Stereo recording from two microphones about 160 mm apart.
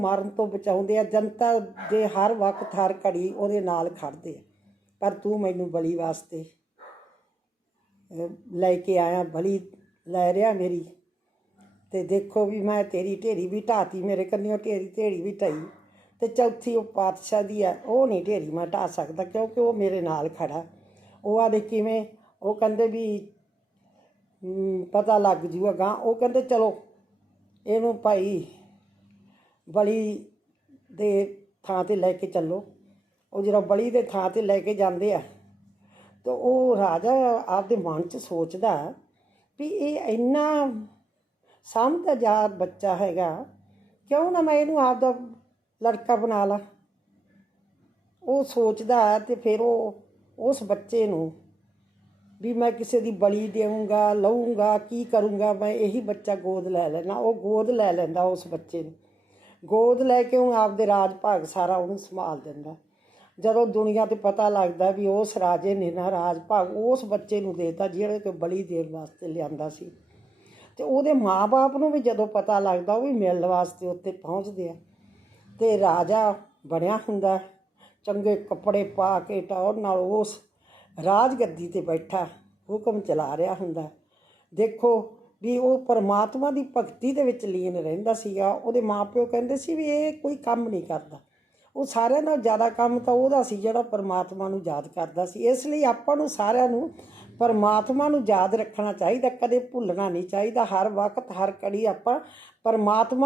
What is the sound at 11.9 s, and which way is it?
Speech, 10° left (ahead or behind).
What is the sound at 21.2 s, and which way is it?
Speech, 10° left (ahead or behind).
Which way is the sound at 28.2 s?
10° left (ahead or behind).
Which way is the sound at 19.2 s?
10° left (ahead or behind).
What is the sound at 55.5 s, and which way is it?
Speech, 30° left (ahead or behind).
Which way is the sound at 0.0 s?
10° left (ahead or behind).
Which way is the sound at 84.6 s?
10° left (ahead or behind).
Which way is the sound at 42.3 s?
5° left (ahead or behind).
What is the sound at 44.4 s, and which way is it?
Speech, 10° left (ahead or behind).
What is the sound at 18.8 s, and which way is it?
Speech, 25° left (ahead or behind).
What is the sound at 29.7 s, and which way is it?
Speech, 10° left (ahead or behind).